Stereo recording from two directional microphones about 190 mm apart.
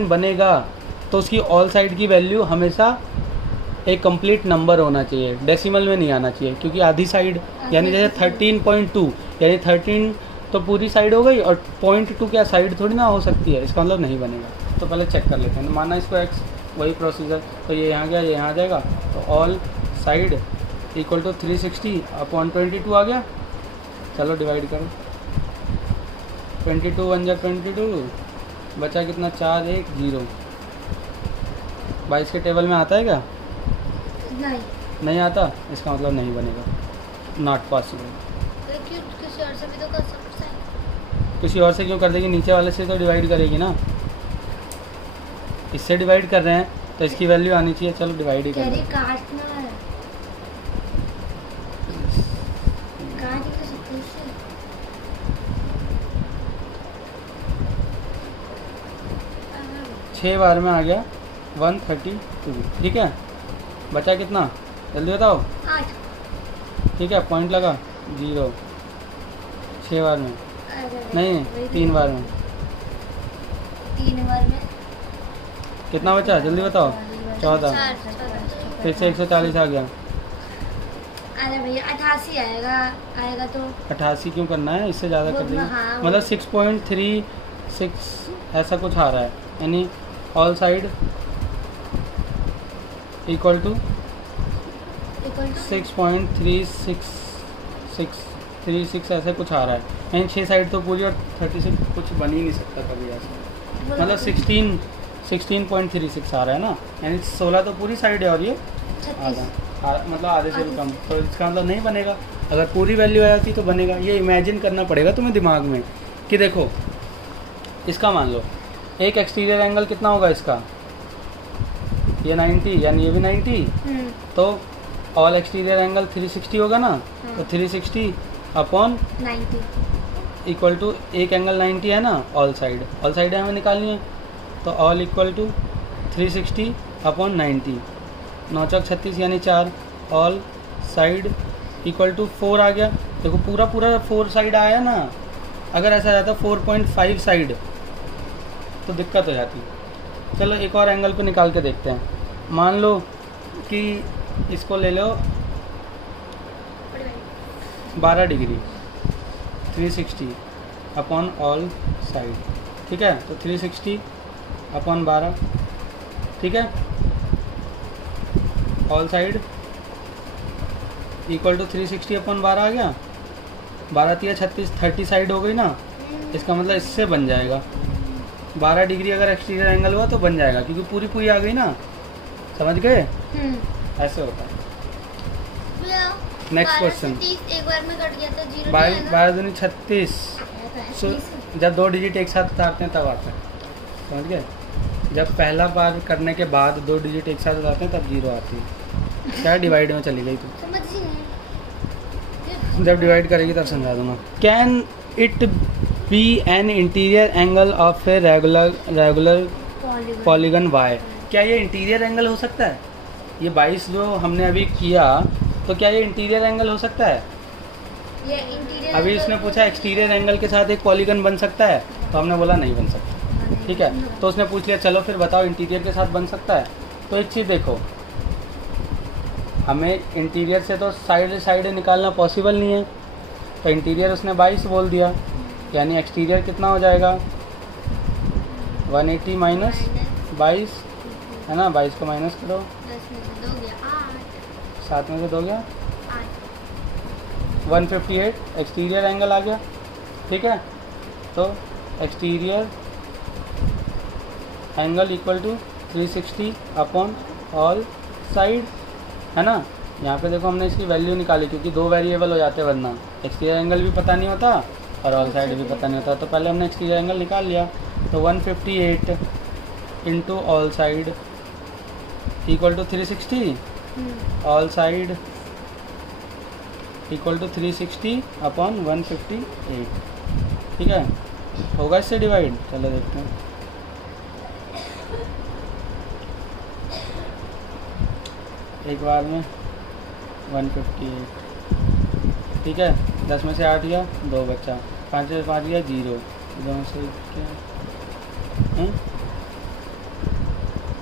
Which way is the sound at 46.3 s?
30° right (ahead or behind).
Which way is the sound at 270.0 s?
35° right (ahead or behind).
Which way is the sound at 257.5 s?
25° right (ahead or behind).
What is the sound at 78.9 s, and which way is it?
Speech, 30° right (ahead or behind).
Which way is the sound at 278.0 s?
35° right (ahead or behind).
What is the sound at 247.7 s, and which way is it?
Speech, 25° right (ahead or behind).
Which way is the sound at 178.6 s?
40° right (ahead or behind).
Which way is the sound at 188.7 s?
45° right (ahead or behind).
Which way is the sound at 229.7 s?
25° right (ahead or behind).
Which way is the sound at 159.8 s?
35° right (ahead or behind).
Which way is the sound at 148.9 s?
35° right (ahead or behind).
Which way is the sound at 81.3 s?
55° left (ahead or behind).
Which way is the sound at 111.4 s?
40° right (ahead or behind).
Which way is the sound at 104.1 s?
30° right (ahead or behind).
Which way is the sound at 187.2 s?
55° left (ahead or behind).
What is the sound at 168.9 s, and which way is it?
Speech, 35° right (ahead or behind).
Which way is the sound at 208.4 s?
35° right (ahead or behind).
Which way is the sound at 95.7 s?
30° right (ahead or behind).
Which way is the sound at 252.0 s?
25° right (ahead or behind).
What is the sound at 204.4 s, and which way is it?
Speech, 35° right (ahead or behind).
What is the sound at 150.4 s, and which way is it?
Speech, 35° right (ahead or behind).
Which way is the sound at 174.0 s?
35° right (ahead or behind).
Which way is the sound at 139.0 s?
35° right (ahead or behind).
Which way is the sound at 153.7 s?
45° right (ahead or behind).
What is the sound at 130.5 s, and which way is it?
Speech, 30° right (ahead or behind).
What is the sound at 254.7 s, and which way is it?
Speech, 25° right (ahead or behind).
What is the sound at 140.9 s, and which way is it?
Speech, 35° right (ahead or behind).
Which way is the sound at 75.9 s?
30° right (ahead or behind).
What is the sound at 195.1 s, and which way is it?
Speech, 45° right (ahead or behind).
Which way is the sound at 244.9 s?
20° right (ahead or behind).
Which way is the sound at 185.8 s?
60° left (ahead or behind).